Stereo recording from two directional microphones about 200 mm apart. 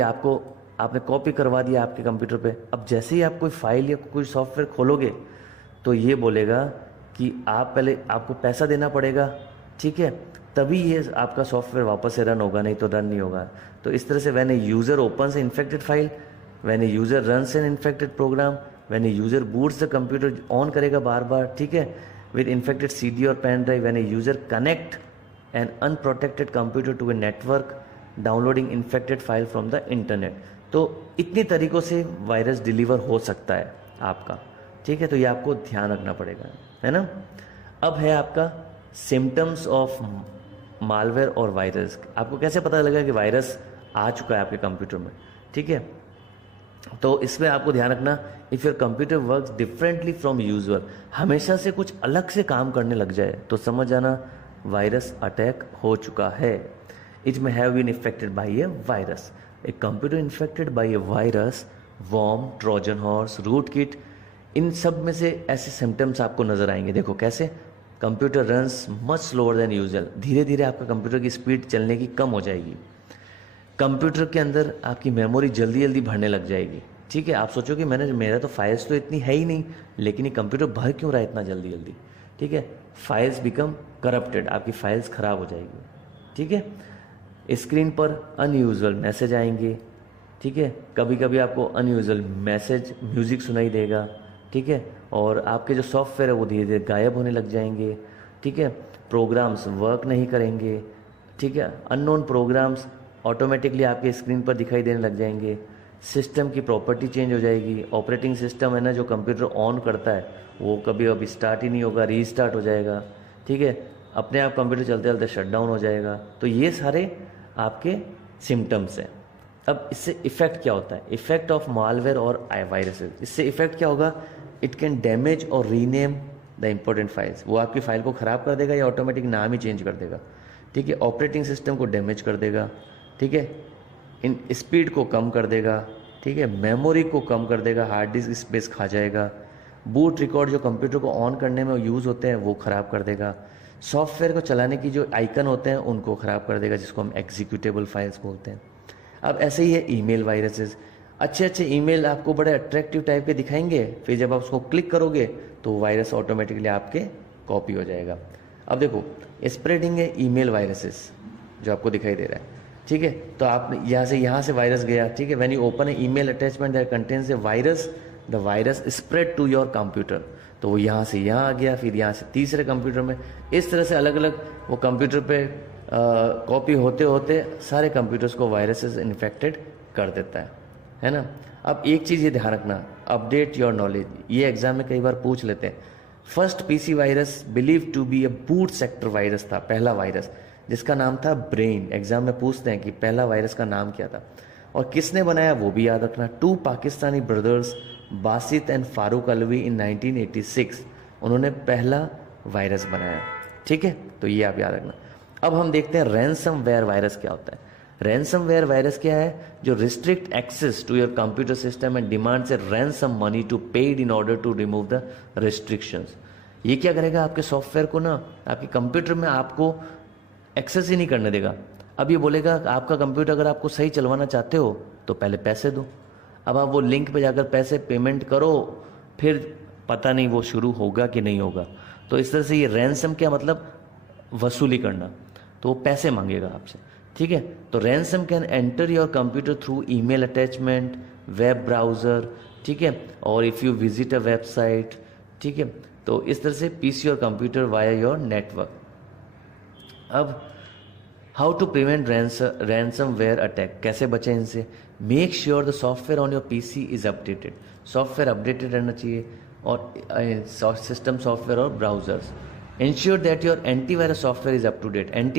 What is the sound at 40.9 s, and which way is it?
A man's voice, 40° right (ahead or behind).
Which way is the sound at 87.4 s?
35° right (ahead or behind).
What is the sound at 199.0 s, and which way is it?
A man's voice, 40° right (ahead or behind).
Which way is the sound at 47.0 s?
35° right (ahead or behind).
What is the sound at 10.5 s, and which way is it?
A man's voice, 35° right (ahead or behind).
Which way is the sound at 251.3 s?
35° right (ahead or behind).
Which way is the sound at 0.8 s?
40° right (ahead or behind).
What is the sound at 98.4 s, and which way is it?
Speech, 35° right (ahead or behind).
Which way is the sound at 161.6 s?
30° right (ahead or behind).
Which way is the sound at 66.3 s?
40° right (ahead or behind).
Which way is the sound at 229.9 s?
45° right (ahead or behind).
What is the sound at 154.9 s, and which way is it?
A man's voice, 30° right (ahead or behind).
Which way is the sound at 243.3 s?
40° right (ahead or behind).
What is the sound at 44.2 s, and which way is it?
A man's voice, 40° right (ahead or behind).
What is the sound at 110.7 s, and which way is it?
A man's voice, 35° right (ahead or behind).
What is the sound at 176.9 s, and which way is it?
A man's voice, 35° right (ahead or behind).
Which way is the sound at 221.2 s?
40° right (ahead or behind).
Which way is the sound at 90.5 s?
35° right (ahead or behind).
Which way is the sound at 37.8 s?
40° right (ahead or behind).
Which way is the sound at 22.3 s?
35° right (ahead or behind).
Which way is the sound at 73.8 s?
35° right (ahead or behind).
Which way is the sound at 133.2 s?
35° right (ahead or behind).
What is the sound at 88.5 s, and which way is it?
Speech, 40° right (ahead or behind).